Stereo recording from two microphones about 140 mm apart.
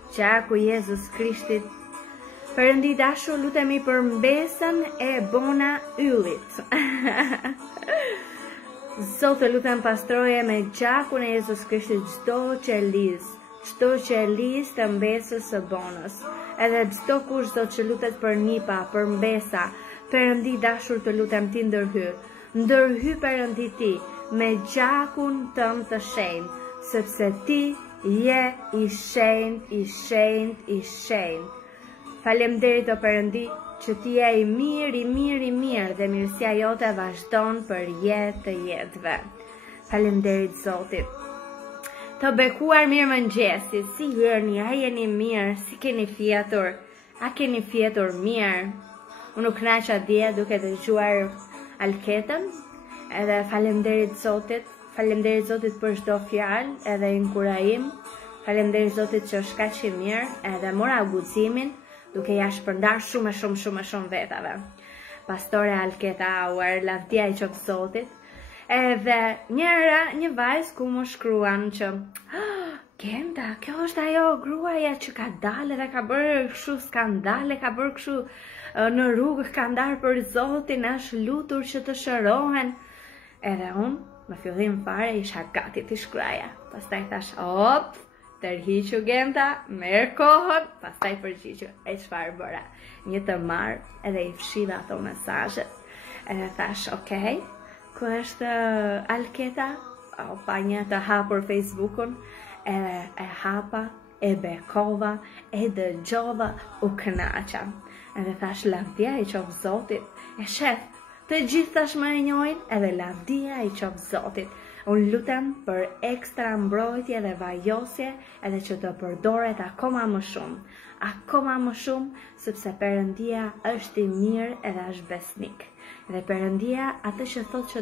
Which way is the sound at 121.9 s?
Centre (ahead or behind).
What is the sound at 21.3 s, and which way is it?
Speech, 15° left (ahead or behind).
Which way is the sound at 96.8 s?
5° left (ahead or behind).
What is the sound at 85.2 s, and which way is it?
A woman's voice, centre (ahead or behind).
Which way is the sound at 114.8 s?
15° left (ahead or behind).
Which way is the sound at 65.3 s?
10° left (ahead or behind).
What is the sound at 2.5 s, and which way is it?
A woman's voice, 15° left (ahead or behind).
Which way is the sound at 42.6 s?
10° left (ahead or behind).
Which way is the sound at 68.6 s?
10° left (ahead or behind).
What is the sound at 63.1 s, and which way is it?
A woman's voice, centre (ahead or behind).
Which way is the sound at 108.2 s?
15° left (ahead or behind).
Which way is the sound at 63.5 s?
15° left (ahead or behind).